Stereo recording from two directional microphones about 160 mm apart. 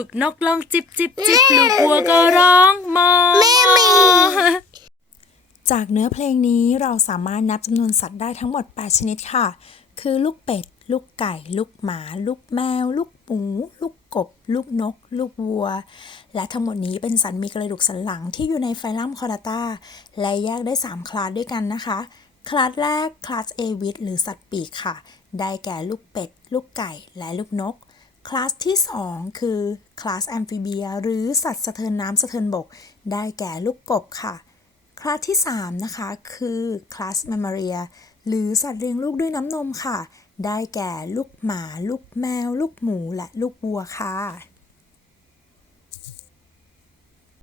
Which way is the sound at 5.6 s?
50° left (ahead or behind).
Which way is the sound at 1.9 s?
10° right (ahead or behind).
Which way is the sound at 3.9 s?
Centre (ahead or behind).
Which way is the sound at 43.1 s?
20° left (ahead or behind).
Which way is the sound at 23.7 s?
25° left (ahead or behind).